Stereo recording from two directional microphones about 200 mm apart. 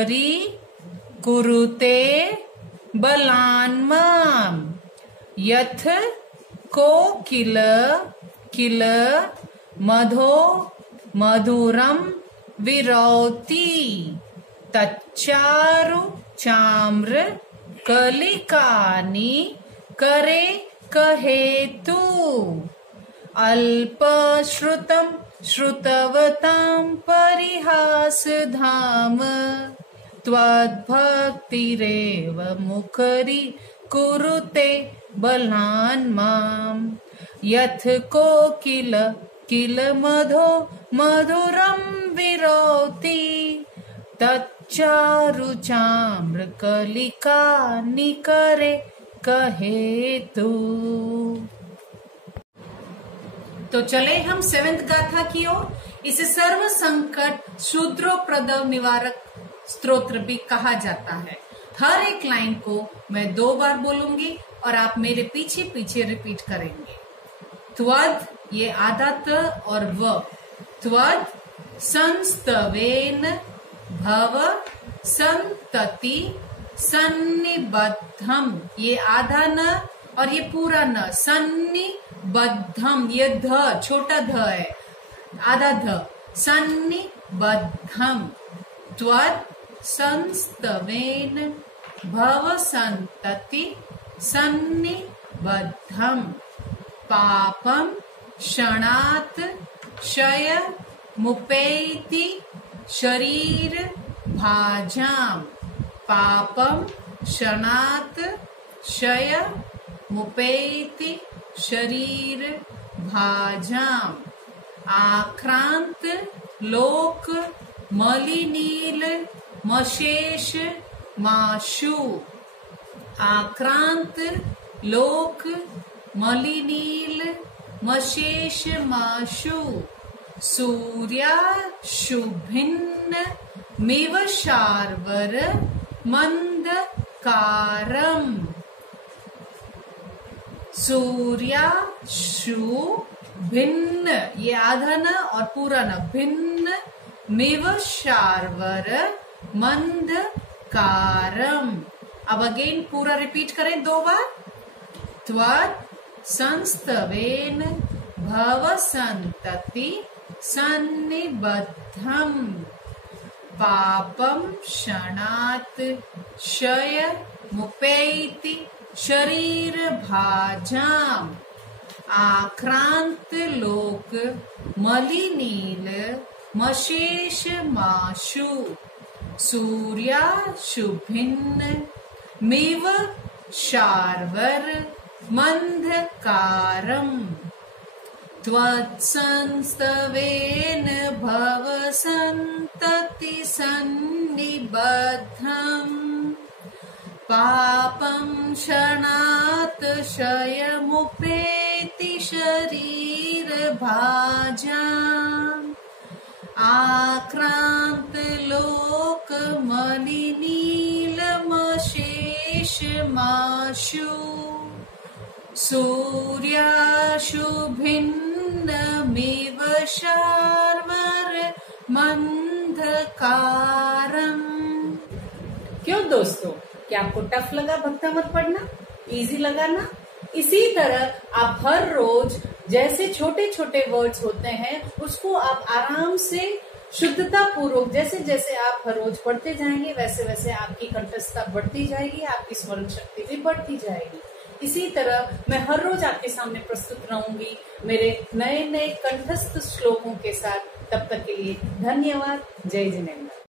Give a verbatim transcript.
Yari kurute balanmam. Yath ko kila kila madho madhuram virauti. Tacharu chamr kalikani kare kahetu. Alpa shrutam shrutavatam parihas dham. Tvad bhaktireva mukhari kurute balanmam. Yath ko kila kila madho madhuram virauti. Tacharu chamr kalika nikare kahetu. तो चले हम seventh गाथा की ओर। इसे सर्व संकट शूद्रोप्रदव निवारक स्तोत्र भी कहा जाता है। हर एक लाइन को मैं दो बार बोलूंगी और आप मेरे पीछे पीछे रिपीट करेंगे। त्वद, ये आधा त और व। त्वद संस्तवेन भव संतति सन्निबद्धम, ये आधा न और ये पूरा न। सन्निबद्धम, ये ध छोटा ध है, आधा ध। सन्निबद्धम। त्वद संस्तवेन भव संतति सन्निबद्धम। पापम क्षणात् क्षय मुपेति शरीर भाजाम। पापम क्षणात् क्षय मुपेति शरीर भाजाम। आक्रांत लोक मलिनील मशेष माशु। आक्रांत लोक मलिनील मशेष माशु। सूर्या शुभिन्न मिव शार्वर मंदकारम। सूर्या शु भिन्न, ये आधा न और पूरा न। भिन्न मिव शार्वर मंदकारम। अब अगेन पूरा रिपीट करें दो बार। त्वद संस्तवेन भव संतति सन्निबद्धम। पापम क्षणात् क्षय मुपेति शरीर भाजाम। आक्रांत लोक मलिनील मशेष माशु। सूर्या शुभिन्न मिव शार्वर मंदकारम। त्वत्संस्तवेन भव संतति सन्निबद्धम। पापं क्षणात् क्षयमुपेति शरीर भाजाम्। आक्रांत लोक मलिनीलमशेष माशु। सूर्याशु भिन्नमिव शार्वर मंदकारम। क्यों दोस्तों, क्या आपको टफ लगा भक्तामृत पढ़ना? इजी लगा ना? इसी तरह आप हर रोज जैसे छोटे छोटे वर्ड्स होते हैं उसको आप आराम से शुद्धता पूर्वक जैसे जैसे आप हर रोज पढ़ते जाएंगे वैसे वैसे आपकी कंठस्थता बढ़ती जाएगी, आपकी स्मरण शक्ति भी बढ़ती जाएगी। इसी तरह मैं हर रोज आपके सामने प्रस्तुत रहूंगी मेरे नए नए कंठस्थ श्लोकों के साथ। तब तक के लिए धन्यवाद। जय जिनेंद्र।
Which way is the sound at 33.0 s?
55° right (ahead or behind).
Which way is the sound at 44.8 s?
55° right (ahead or behind).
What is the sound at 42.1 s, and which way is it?
Music, 55° right (ahead or behind).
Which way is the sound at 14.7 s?
55° right (ahead or behind).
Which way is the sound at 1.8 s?
50° right (ahead or behind).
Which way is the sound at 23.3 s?
55° right (ahead or behind).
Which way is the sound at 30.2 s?
55° right (ahead or behind).